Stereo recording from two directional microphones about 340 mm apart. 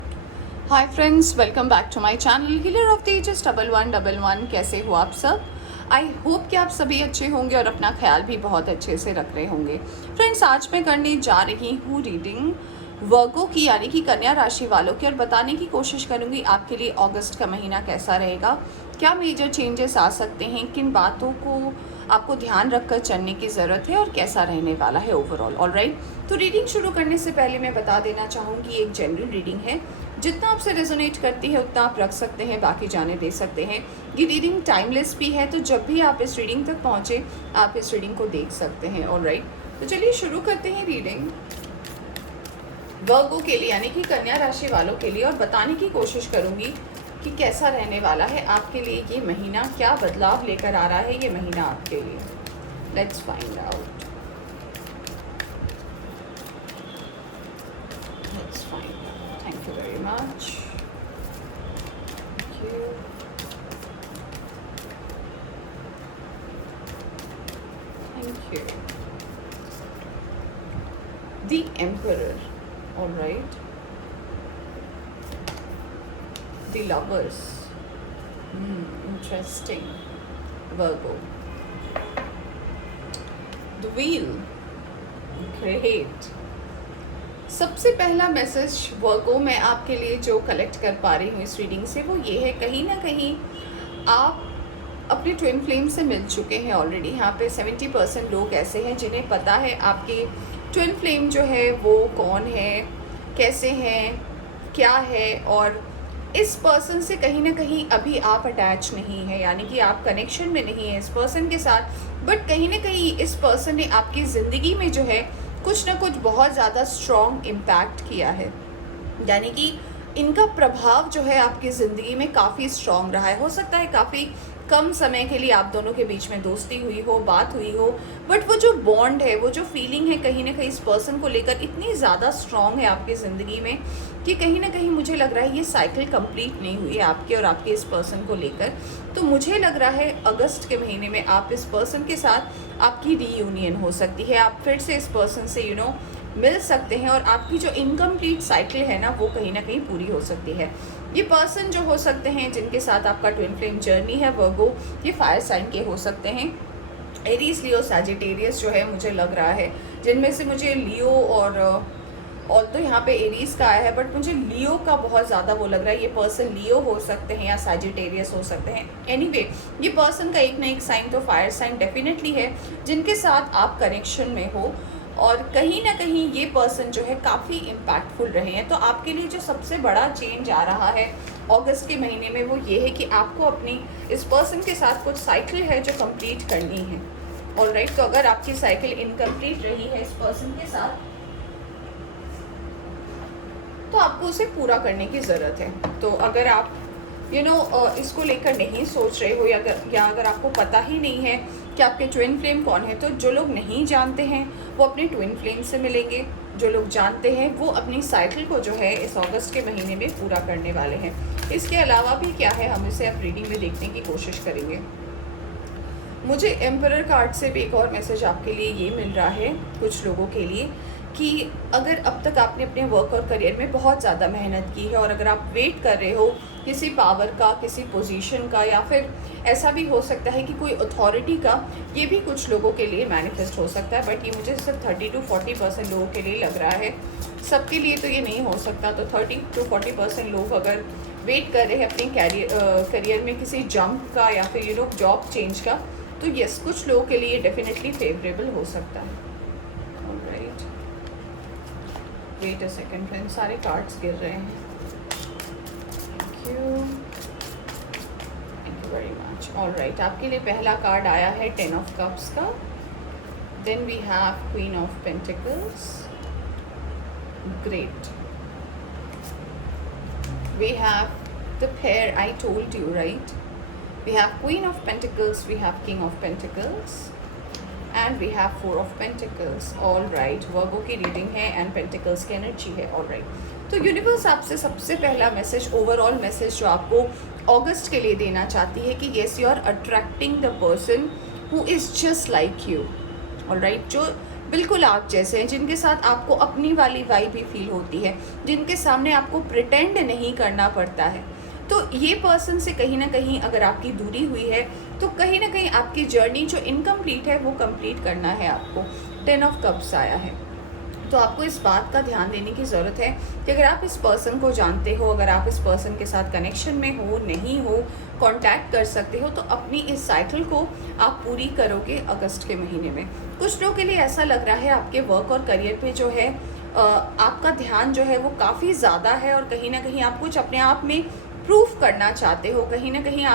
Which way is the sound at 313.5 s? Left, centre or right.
Right.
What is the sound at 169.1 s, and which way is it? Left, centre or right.
A woman's voice, centre.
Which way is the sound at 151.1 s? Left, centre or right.
Right.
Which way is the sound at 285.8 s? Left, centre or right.
Right.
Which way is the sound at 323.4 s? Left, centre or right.
Right.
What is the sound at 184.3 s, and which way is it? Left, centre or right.
A woman's voice, right.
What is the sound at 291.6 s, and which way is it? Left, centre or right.
A woman's voice, right.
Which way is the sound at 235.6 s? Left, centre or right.
Right.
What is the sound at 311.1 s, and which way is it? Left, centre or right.
A woman's voice, right.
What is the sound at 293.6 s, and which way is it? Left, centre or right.
A woman's voice, right.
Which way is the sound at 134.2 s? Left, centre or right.
Right.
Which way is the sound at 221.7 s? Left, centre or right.
Right.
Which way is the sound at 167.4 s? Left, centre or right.
Centre.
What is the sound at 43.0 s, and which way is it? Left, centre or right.
A woman's voice, right.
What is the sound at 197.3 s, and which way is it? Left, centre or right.
A woman's voice, right.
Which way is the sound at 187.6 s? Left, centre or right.
Right.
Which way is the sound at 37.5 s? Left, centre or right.
Centre.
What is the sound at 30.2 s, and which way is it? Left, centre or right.
A woman's voice, right.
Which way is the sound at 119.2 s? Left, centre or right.
Right.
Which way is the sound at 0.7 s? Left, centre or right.
Centre.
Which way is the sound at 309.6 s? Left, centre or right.
Right.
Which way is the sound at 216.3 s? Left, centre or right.
Right.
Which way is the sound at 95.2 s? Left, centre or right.
Centre.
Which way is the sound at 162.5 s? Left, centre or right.
Right.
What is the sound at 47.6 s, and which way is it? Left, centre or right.
A woman's voice, right.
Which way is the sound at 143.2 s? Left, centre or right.
Centre.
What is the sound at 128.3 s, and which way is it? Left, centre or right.
A woman's voice, right.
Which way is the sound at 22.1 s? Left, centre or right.
Centre.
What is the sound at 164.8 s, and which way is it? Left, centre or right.
A woman's voice, right.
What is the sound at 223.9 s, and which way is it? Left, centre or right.
A woman's voice, centre.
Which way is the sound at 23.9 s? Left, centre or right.
Centre.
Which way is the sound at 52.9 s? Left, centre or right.
Right.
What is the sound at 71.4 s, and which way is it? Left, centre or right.
A woman's voice, centre.